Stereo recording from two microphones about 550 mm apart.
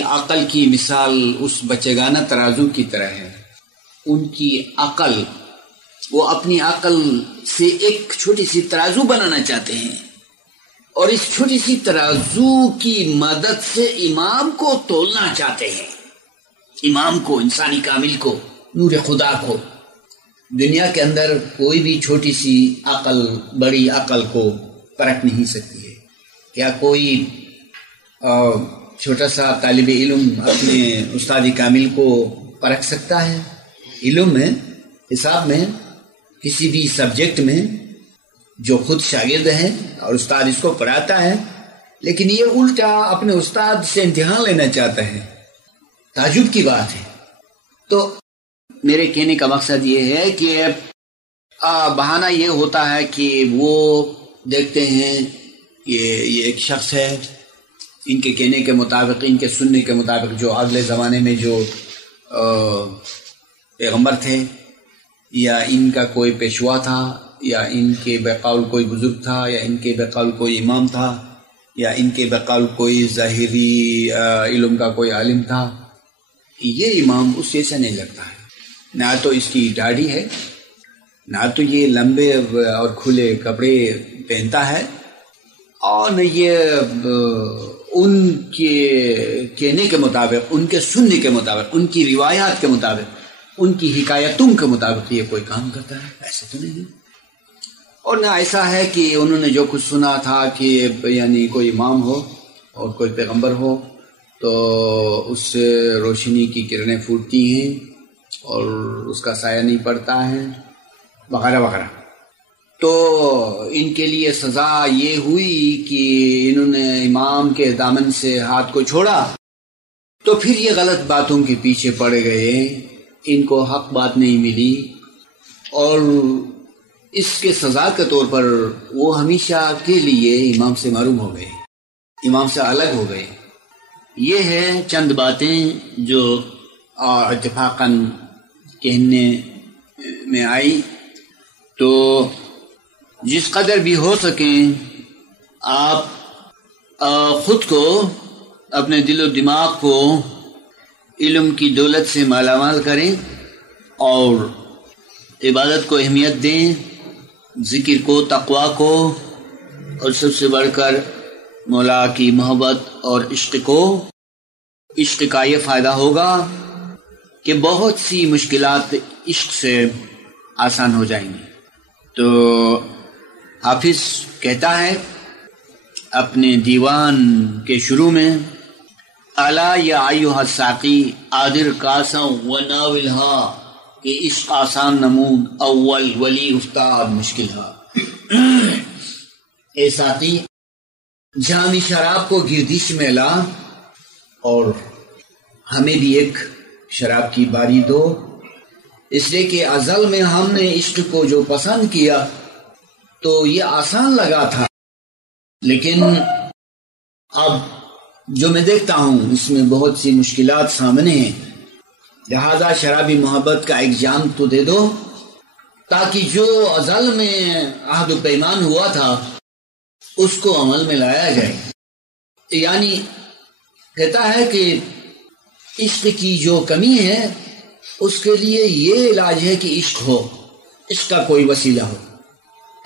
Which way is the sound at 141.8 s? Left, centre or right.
Centre.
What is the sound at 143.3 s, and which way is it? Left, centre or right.
A man's voice, centre.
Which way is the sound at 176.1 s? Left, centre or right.
Centre.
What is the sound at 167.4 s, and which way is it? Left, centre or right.
A man's voice, centre.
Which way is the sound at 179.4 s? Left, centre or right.
Centre.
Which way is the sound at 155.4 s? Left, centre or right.
Centre.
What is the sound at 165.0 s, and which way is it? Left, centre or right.
A man's voice, centre.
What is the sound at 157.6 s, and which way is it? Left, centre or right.
A man's voice, centre.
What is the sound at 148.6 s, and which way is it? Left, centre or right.
A man's voice, centre.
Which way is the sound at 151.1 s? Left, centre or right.
Centre.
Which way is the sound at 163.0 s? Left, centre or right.
Centre.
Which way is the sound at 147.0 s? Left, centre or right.
Centre.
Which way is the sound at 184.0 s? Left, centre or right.
Centre.